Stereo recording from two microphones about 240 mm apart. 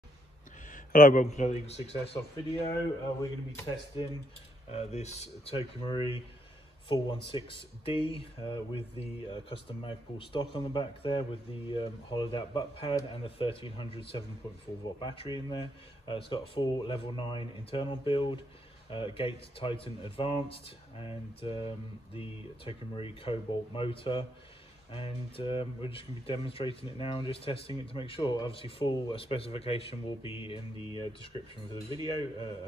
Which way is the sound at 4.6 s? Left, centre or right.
Left.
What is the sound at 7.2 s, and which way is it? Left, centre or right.
Speech, left.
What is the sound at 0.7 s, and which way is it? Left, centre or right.
Speech, left.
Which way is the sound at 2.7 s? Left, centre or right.
Centre.